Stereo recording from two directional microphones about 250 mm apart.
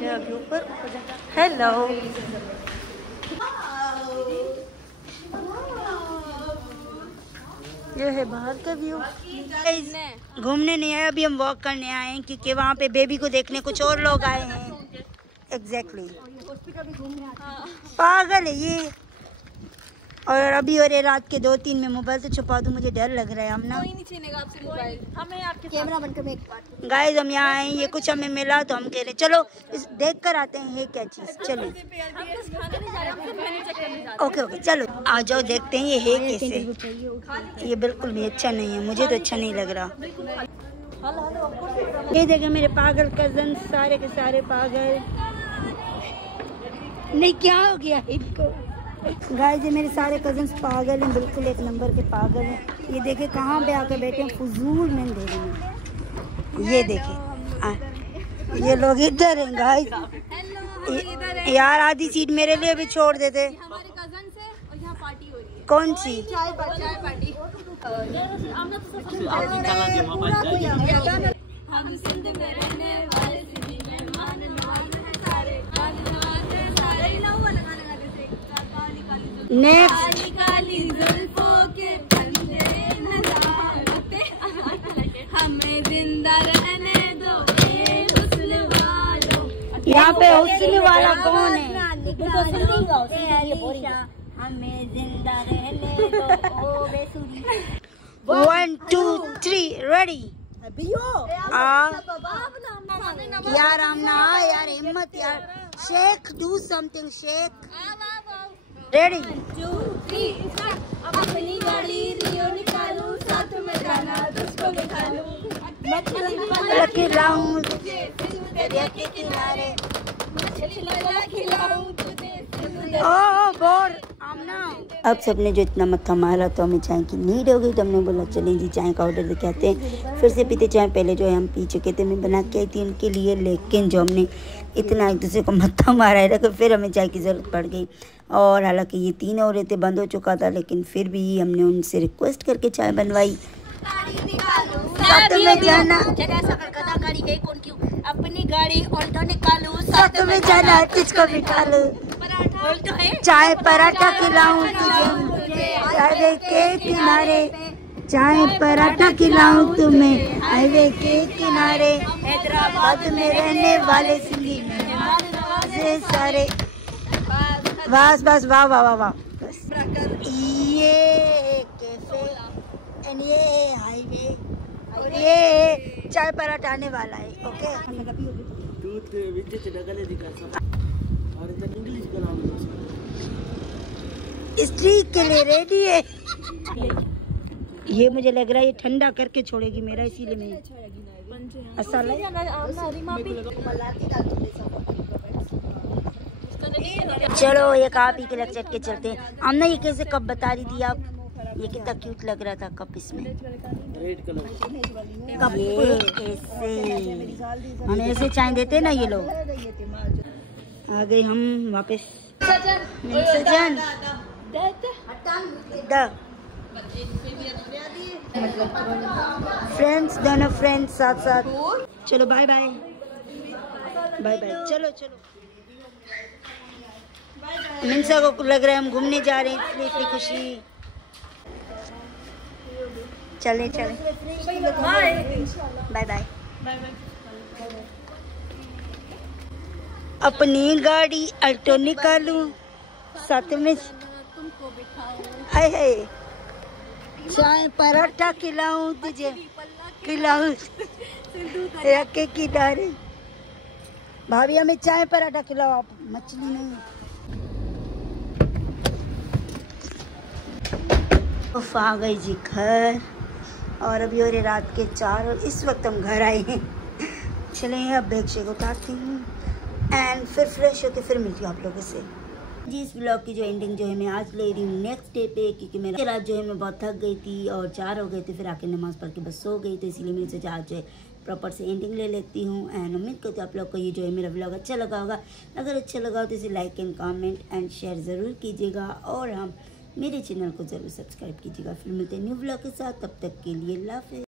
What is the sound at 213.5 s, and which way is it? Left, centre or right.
Speech, centre.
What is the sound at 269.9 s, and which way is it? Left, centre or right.
A woman's voice, centre.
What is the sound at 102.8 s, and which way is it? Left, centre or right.
A woman's voice, right.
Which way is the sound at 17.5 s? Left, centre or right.
Centre.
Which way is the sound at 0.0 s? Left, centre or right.
Centre.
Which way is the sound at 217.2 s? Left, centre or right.
Centre.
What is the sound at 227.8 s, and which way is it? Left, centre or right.
A woman's voice, centre.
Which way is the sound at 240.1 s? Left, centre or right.
Centre.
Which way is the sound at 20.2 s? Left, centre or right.
Centre.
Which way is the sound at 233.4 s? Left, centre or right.
Centre.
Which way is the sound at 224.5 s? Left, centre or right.
Centre.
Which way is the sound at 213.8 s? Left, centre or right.
Right.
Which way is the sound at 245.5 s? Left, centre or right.
Centre.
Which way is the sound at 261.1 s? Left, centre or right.
Centre.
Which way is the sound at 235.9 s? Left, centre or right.
Centre.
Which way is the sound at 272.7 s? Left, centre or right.
Centre.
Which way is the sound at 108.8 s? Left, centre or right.
Centre.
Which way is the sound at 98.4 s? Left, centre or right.
Centre.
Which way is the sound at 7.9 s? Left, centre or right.
Centre.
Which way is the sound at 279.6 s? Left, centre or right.
Centre.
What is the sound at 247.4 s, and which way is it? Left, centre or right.
A woman's voice, centre.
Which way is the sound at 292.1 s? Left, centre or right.
Centre.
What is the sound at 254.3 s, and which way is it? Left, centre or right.
Speech, centre.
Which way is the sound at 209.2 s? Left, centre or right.
Right.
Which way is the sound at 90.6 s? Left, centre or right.
Centre.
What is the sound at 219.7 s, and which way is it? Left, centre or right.
A woman's voice, centre.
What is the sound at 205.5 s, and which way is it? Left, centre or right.
A woman's voice, centre.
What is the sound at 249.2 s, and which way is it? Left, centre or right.
A woman's voice, centre.